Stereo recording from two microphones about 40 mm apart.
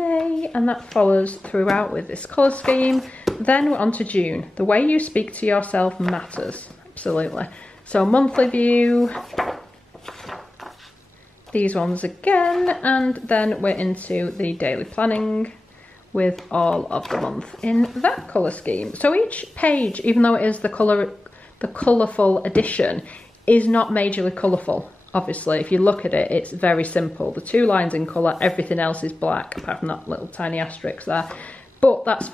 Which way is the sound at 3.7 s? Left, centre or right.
Left.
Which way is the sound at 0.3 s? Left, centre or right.
Left.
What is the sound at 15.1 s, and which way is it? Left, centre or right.
Speech, left.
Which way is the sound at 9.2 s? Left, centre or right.
Centre.